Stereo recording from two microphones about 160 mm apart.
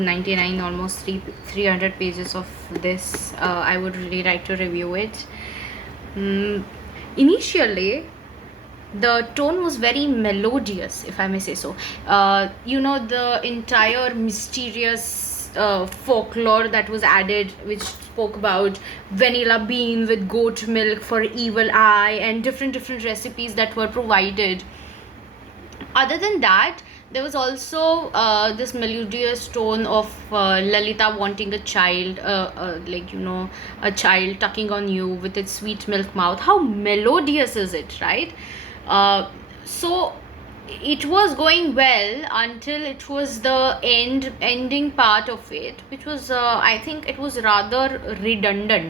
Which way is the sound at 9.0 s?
35° left (ahead or behind).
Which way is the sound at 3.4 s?
35° left (ahead or behind).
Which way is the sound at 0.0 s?
35° left (ahead or behind).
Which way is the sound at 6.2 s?
40° left (ahead or behind).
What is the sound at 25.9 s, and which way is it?
Speech, 45° left (ahead or behind).